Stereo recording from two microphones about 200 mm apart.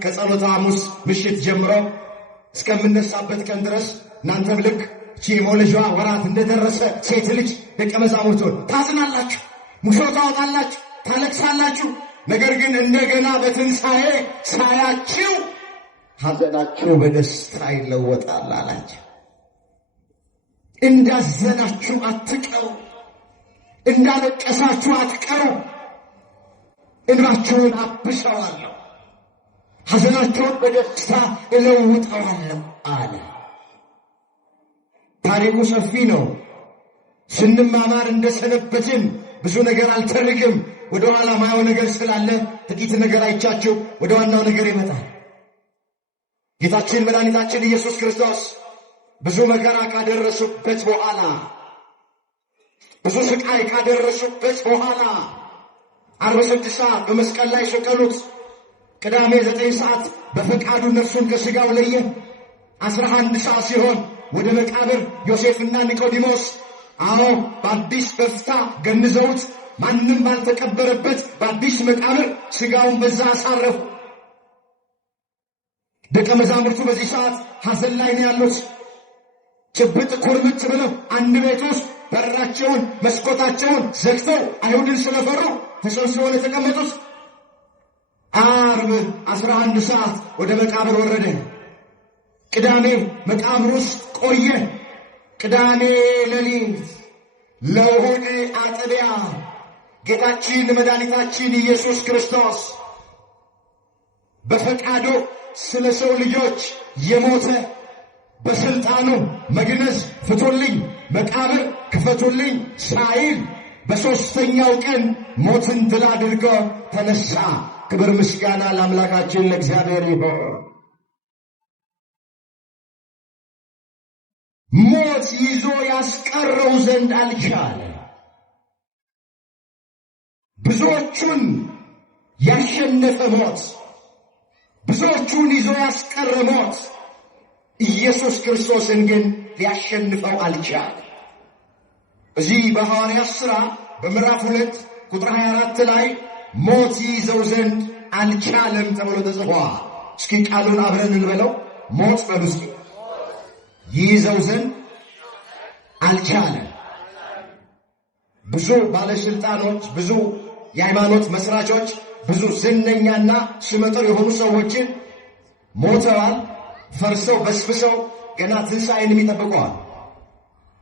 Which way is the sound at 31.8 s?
60° right (ahead or behind).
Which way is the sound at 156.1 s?
60° right (ahead or behind).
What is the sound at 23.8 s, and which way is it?
Speech, 60° right (ahead or behind).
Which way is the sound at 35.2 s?
60° right (ahead or behind).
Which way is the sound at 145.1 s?
65° right (ahead or behind).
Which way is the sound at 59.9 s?
65° right (ahead or behind).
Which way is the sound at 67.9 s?
60° right (ahead or behind).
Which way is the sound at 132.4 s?
60° right (ahead or behind).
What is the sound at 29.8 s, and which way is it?
A man's voice, 65° right (ahead or behind).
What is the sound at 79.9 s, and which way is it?
A man's voice, 60° right (ahead or behind).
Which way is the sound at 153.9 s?
60° right (ahead or behind).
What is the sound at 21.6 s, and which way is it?
Speech, 60° right (ahead or behind).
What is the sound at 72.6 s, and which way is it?
A man's voice, 60° right (ahead or behind).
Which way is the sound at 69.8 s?
60° right (ahead or behind).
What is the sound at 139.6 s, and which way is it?
A man's voice, 60° right (ahead or behind).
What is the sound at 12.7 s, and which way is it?
Speech, 60° right (ahead or behind).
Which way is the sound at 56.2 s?
60° right (ahead or behind).